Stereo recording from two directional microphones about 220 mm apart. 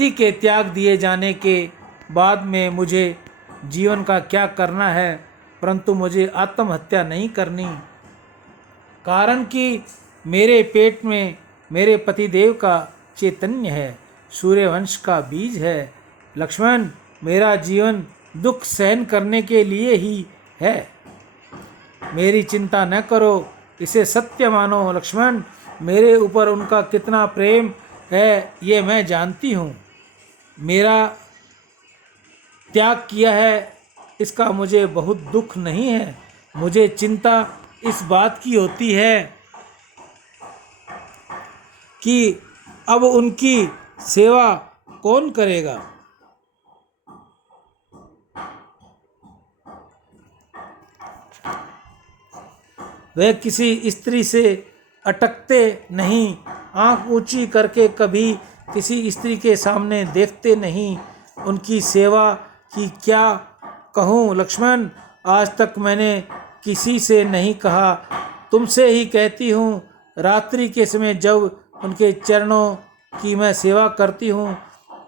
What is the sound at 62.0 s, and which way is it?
A man's voice, 25° right (ahead or behind).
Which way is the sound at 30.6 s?
25° right (ahead or behind).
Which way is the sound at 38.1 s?
30° right (ahead or behind).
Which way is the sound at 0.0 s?
15° right (ahead or behind).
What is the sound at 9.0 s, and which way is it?
Speech, 25° right (ahead or behind).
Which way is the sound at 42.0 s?
30° right (ahead or behind).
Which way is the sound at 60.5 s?
5° right (ahead or behind).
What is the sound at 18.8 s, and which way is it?
Speech, 20° right (ahead or behind).